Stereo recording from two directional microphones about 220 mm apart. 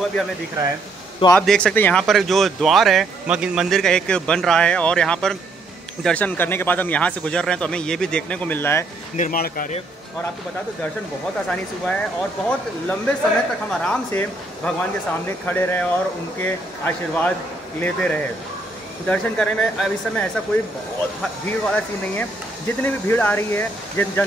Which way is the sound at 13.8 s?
5° left (ahead or behind).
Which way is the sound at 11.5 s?
5° left (ahead or behind).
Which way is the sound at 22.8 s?
10° left (ahead or behind).